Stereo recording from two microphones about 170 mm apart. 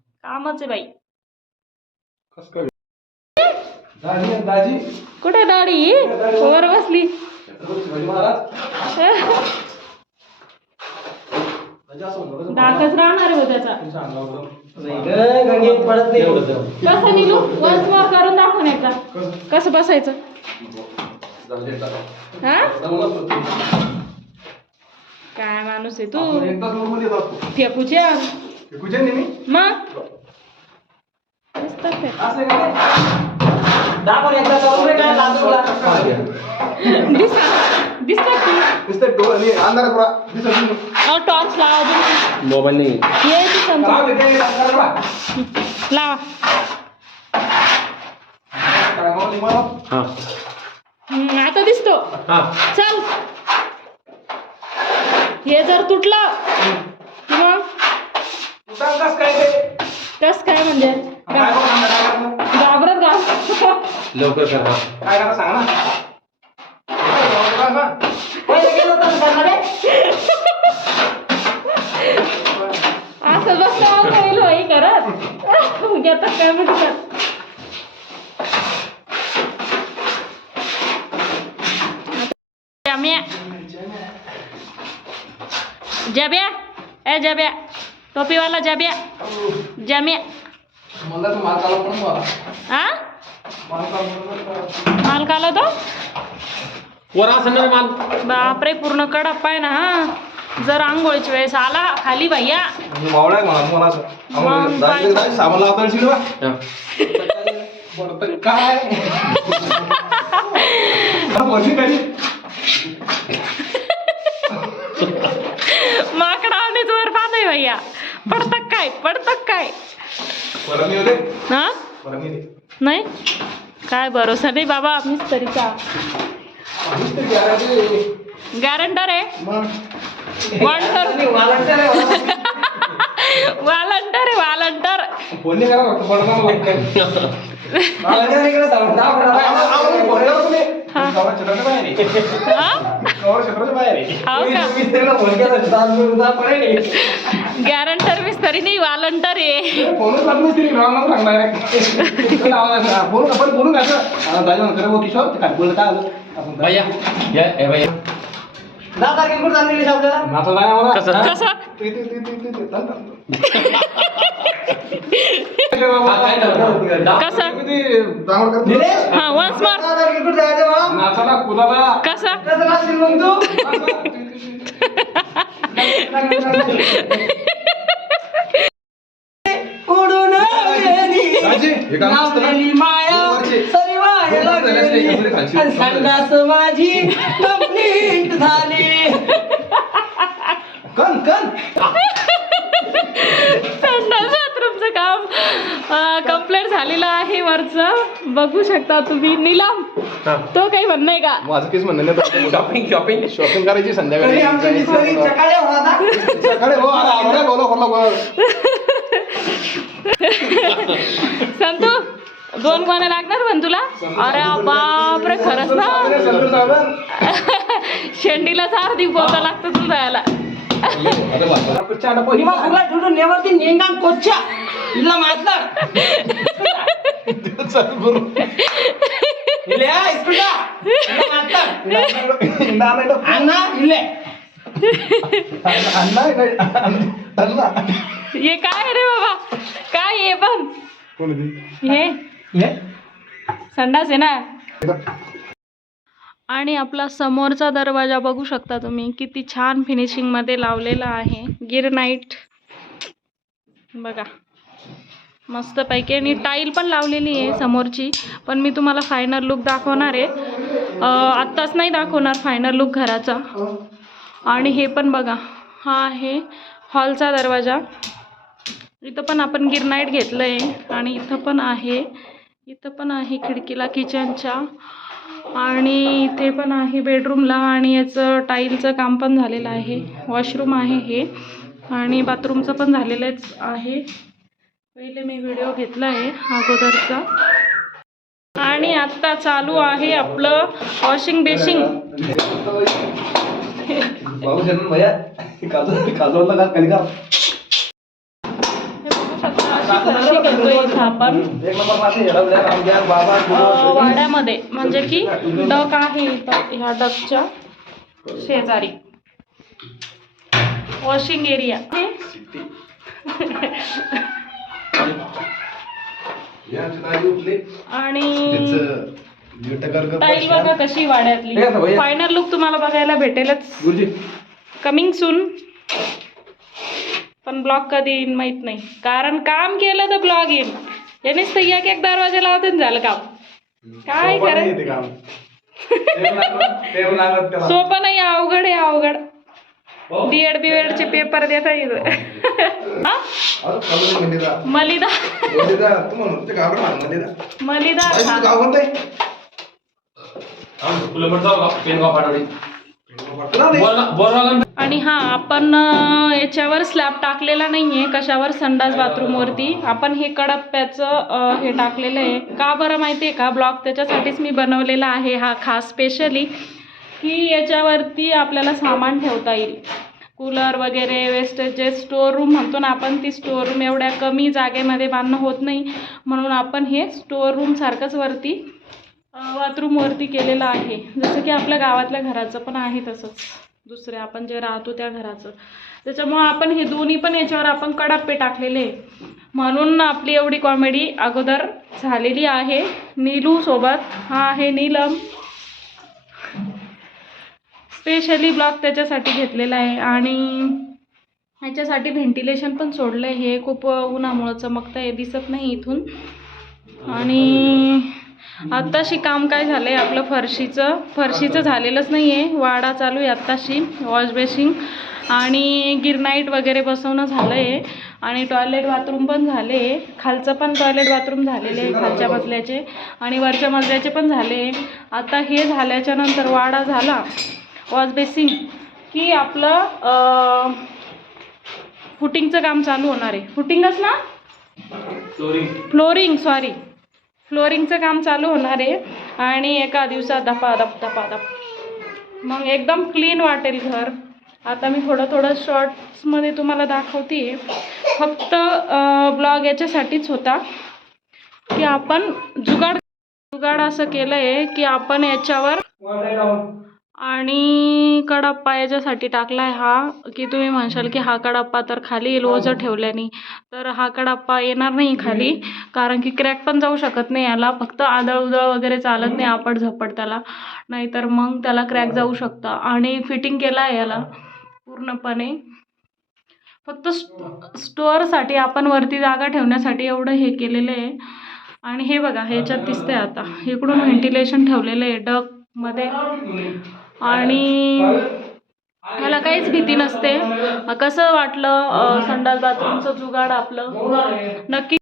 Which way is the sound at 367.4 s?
5° left (ahead or behind).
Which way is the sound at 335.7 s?
30° right (ahead or behind).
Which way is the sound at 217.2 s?
5° left (ahead or behind).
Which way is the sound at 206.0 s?
15° left (ahead or behind).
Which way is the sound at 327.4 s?
5° left (ahead or behind).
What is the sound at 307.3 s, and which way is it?
Speech, 35° left (ahead or behind).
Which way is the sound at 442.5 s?
Centre (ahead or behind).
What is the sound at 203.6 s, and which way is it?
A man's voice, 5° right (ahead or behind).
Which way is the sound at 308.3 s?
50° left (ahead or behind).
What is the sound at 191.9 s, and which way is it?
Laughter, 5° left (ahead or behind).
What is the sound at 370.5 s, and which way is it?
Music, 10° left (ahead or behind).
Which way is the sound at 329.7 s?
35° right (ahead or behind).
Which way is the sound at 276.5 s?
10° right (ahead or behind).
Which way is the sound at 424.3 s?
10° left (ahead or behind).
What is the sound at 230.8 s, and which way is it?
A woman's voice, centre (ahead or behind).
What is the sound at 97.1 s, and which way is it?
A man's voice, 45° left (ahead or behind).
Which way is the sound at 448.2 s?
Centre (ahead or behind).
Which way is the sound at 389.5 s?
Centre (ahead or behind).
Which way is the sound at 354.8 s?
5° left (ahead or behind).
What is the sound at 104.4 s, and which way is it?
A woman's voice, 5° right (ahead or behind).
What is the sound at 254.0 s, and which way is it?
A woman's voice, 5° left (ahead or behind).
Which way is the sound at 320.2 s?
35° left (ahead or behind).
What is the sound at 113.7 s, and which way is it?
Chuckle, 5° right (ahead or behind).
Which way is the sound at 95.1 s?
5° right (ahead or behind).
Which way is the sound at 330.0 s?
35° right (ahead or behind).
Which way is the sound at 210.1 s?
10° left (ahead or behind).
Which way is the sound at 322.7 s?
15° right (ahead or behind).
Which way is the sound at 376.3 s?
5° left (ahead or behind).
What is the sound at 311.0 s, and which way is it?
A woman's voice, 5° left (ahead or behind).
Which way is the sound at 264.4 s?
Centre (ahead or behind).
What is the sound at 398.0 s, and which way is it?
Speech, 5° left (ahead or behind).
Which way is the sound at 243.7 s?
5° left (ahead or behind).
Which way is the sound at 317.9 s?
10° left (ahead or behind).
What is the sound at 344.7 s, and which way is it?
A woman's voice, centre (ahead or behind).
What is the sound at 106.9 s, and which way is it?
Chuckle, 5° right (ahead or behind).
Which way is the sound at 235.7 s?
Centre (ahead or behind).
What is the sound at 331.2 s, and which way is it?
A woman's voice, 30° right (ahead or behind).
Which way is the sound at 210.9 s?
10° left (ahead or behind).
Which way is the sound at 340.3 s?
25° right (ahead or behind).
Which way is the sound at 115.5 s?
5° right (ahead or behind).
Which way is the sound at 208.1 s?
15° left (ahead or behind).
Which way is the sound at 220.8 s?
5° left (ahead or behind).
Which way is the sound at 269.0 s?
5° left (ahead or behind).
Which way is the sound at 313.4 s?
10° left (ahead or behind).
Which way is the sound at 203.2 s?
20° left (ahead or behind).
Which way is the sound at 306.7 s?
15° left (ahead or behind).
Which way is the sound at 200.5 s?
20° left (ahead or behind).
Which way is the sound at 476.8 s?
Centre (ahead or behind).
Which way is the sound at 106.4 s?
25° right (ahead or behind).